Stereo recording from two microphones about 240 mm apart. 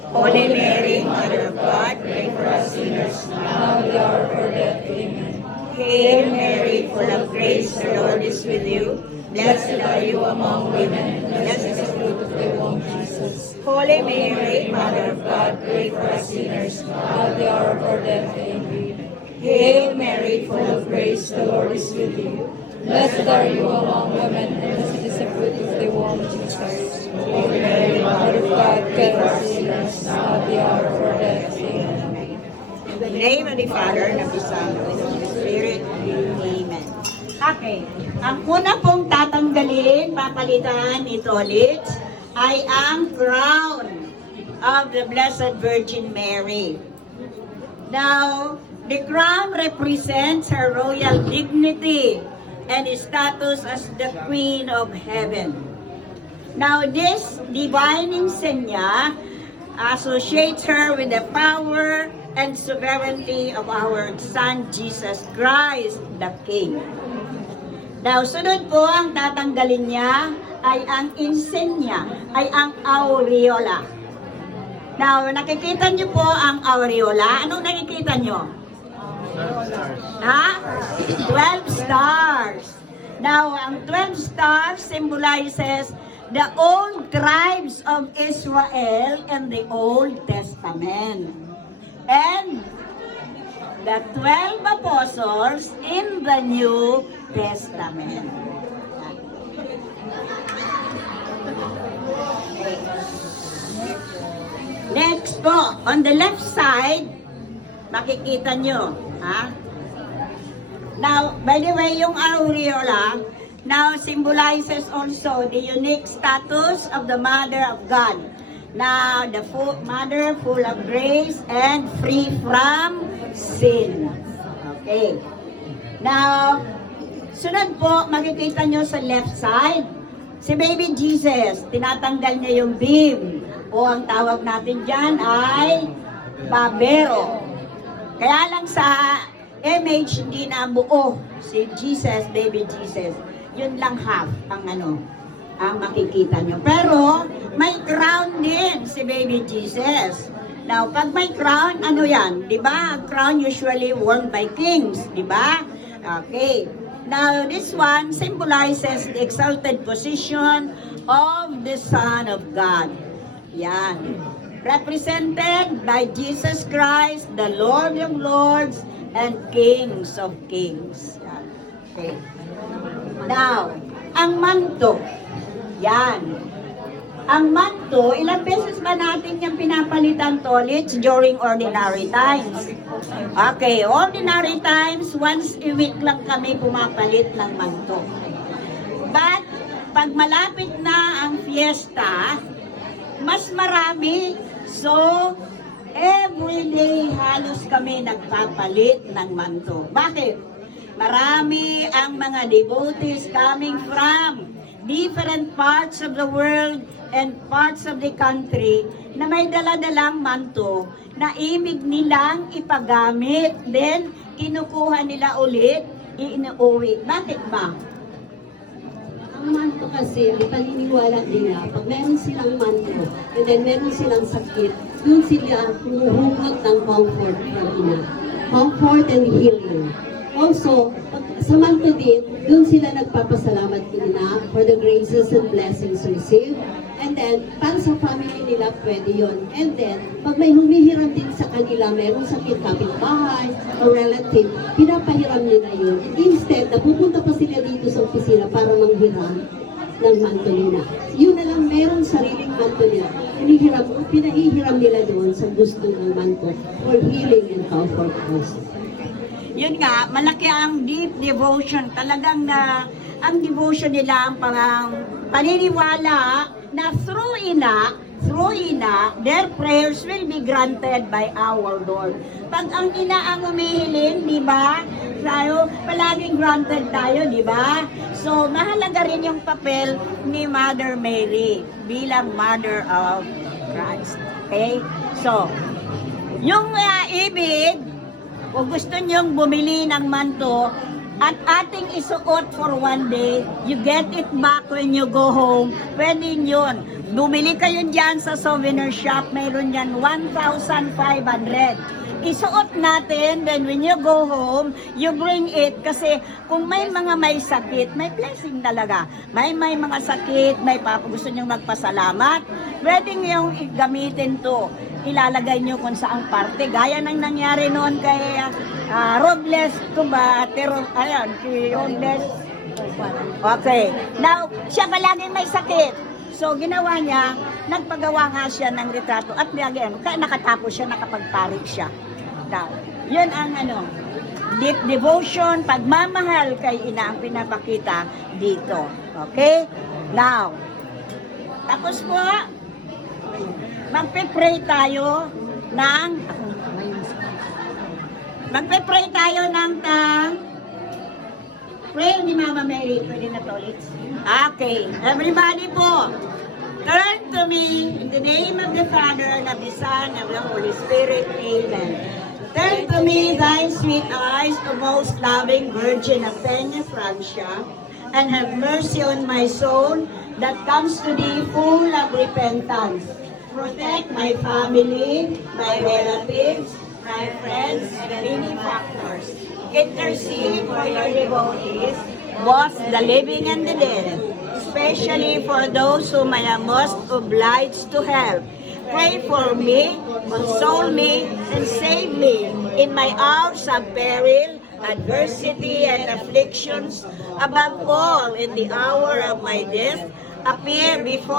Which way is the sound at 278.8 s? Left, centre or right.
Centre.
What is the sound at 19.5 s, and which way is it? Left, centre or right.
Speech, centre.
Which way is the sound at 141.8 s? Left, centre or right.
Centre.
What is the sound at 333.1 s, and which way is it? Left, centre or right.
A woman's voice, centre.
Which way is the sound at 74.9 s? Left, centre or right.
Centre.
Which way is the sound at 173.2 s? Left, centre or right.
Centre.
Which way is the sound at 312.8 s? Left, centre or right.
Centre.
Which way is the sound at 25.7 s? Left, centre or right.
Centre.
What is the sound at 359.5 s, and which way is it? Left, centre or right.
Child singing, centre.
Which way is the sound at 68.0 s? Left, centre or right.
Centre.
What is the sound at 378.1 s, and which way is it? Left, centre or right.
A woman's voice, centre.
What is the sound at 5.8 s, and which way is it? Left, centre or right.
A woman's voice, centre.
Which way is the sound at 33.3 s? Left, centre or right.
Centre.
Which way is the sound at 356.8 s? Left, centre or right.
Centre.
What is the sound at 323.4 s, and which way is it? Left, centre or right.
A woman's voice, centre.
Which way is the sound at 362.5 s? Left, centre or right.
Centre.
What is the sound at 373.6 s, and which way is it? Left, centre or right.
Speech, centre.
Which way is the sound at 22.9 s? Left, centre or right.
Centre.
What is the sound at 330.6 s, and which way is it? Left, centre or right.
A woman's voice, centre.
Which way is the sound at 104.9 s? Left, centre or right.
Centre.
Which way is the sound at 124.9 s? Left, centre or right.
Centre.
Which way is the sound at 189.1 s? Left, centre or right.
Centre.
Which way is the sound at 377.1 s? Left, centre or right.
Centre.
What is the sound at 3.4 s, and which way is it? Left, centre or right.
Choir, centre.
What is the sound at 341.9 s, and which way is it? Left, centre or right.
A woman's voice, centre.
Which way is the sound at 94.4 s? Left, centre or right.
Centre.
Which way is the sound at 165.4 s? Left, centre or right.
Centre.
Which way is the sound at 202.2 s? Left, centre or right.
Centre.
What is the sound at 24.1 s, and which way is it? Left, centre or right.
Chatter, centre.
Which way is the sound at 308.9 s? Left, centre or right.
Centre.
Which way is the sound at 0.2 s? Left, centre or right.
Centre.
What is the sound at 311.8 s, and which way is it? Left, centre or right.
A woman's voice, left.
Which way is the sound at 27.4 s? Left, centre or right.
Centre.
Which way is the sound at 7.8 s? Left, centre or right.
Centre.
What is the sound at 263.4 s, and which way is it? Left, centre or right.
A woman's voice, centre.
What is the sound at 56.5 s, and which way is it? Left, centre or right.
A woman's voice, centre.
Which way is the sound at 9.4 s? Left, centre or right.
Centre.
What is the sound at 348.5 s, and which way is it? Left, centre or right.
A woman's voice, centre.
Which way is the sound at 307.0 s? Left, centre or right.
Centre.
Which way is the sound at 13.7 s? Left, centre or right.
Centre.